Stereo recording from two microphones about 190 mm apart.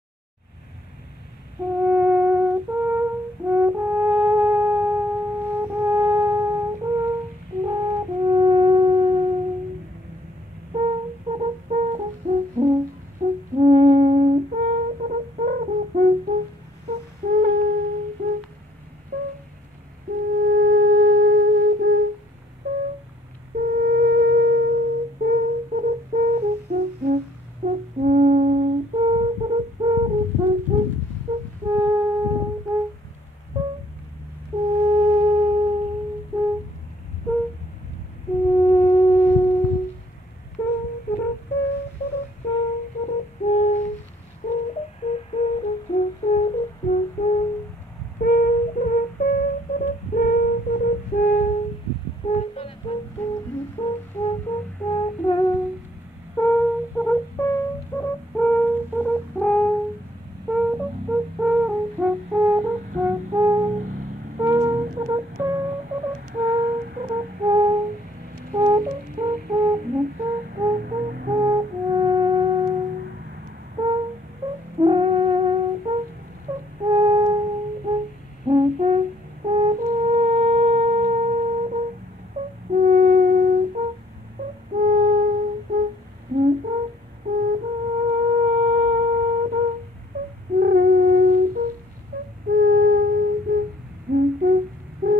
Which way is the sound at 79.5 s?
35° right (ahead or behind).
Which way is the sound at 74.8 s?
30° right (ahead or behind).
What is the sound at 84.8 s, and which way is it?
Music, 45° right (ahead or behind).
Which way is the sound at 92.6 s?
55° right (ahead or behind).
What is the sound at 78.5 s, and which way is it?
Brass instrument, 30° right (ahead or behind).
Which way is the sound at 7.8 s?
25° right (ahead or behind).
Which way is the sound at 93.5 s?
50° right (ahead or behind).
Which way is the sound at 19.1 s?
45° right (ahead or behind).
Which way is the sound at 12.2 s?
45° right (ahead or behind).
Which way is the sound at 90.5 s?
50° right (ahead or behind).